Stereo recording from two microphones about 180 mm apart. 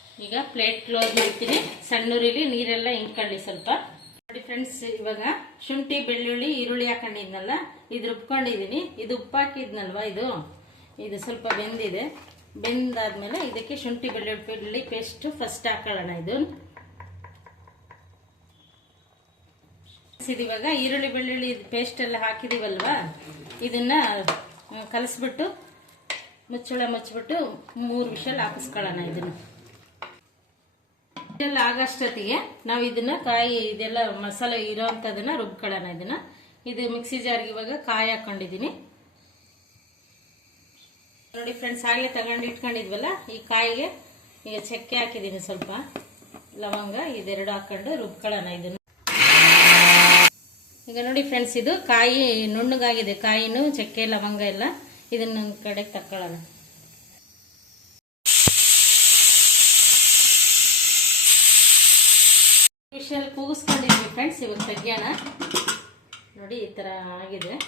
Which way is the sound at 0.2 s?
45° left (ahead or behind).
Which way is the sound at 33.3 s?
25° left (ahead or behind).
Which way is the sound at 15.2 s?
45° left (ahead or behind).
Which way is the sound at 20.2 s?
45° left (ahead or behind).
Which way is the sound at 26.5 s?
50° left (ahead or behind).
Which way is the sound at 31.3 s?
45° left (ahead or behind).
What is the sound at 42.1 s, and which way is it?
Speech, 40° left (ahead or behind).